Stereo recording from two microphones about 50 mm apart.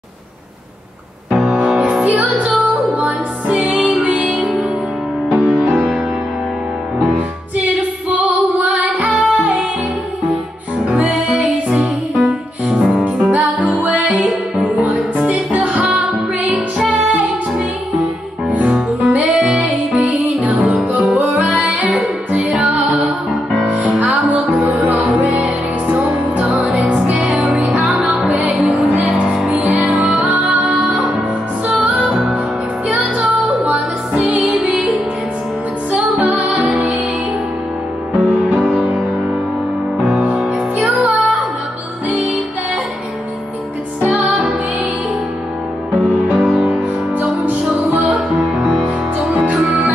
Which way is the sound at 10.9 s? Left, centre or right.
Right.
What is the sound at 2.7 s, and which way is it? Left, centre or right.
Music, right.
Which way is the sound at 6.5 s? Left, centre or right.
Centre.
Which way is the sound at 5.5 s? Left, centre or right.
Right.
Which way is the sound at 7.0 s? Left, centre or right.
Right.